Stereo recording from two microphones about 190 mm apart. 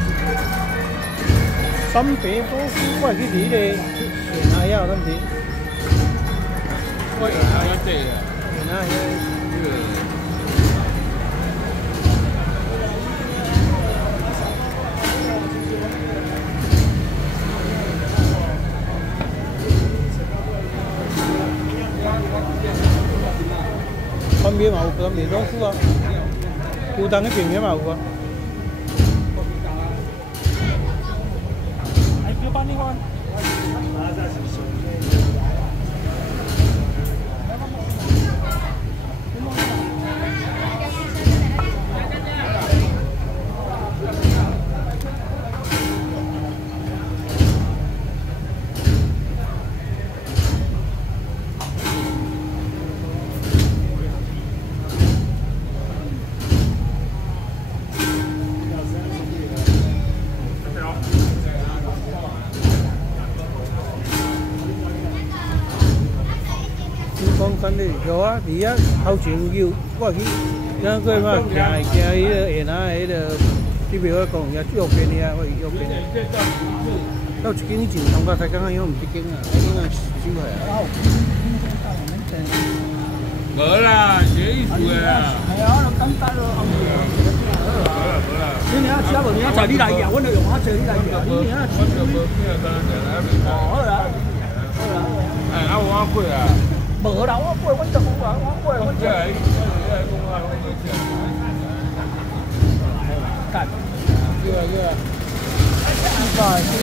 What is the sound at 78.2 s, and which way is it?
Speech, 10° right (ahead or behind).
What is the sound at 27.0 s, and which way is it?
Speech, centre (ahead or behind).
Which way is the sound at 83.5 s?
65° left (ahead or behind).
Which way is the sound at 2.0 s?
Centre (ahead or behind).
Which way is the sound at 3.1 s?
10° right (ahead or behind).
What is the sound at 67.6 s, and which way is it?
Speech, 15° right (ahead or behind).